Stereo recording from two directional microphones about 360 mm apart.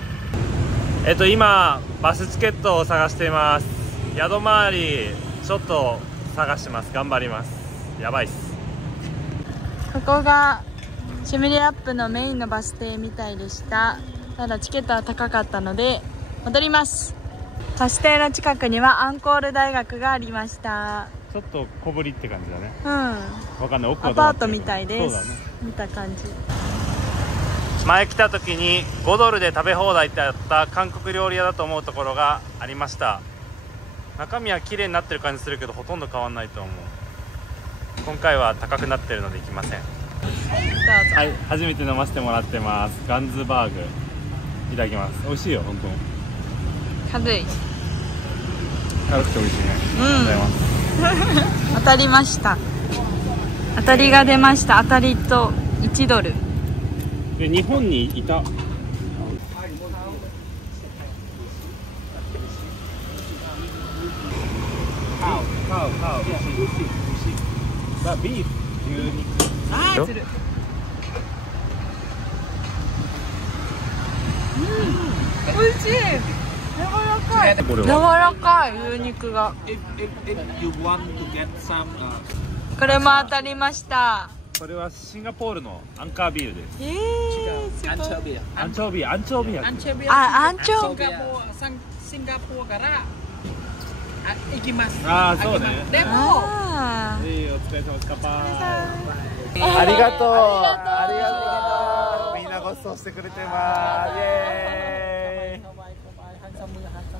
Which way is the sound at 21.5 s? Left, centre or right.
Left.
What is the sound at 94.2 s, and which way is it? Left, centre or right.
Speech, left.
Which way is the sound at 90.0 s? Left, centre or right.
Centre.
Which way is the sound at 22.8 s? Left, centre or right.
Centre.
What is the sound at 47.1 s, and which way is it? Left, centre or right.
Speech, centre.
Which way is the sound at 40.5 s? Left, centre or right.
Left.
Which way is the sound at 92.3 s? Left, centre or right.
Left.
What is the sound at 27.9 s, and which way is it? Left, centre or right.
Speech, centre.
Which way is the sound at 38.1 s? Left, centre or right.
Centre.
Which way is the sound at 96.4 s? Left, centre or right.
Centre.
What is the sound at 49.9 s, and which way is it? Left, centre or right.
Speech, centre.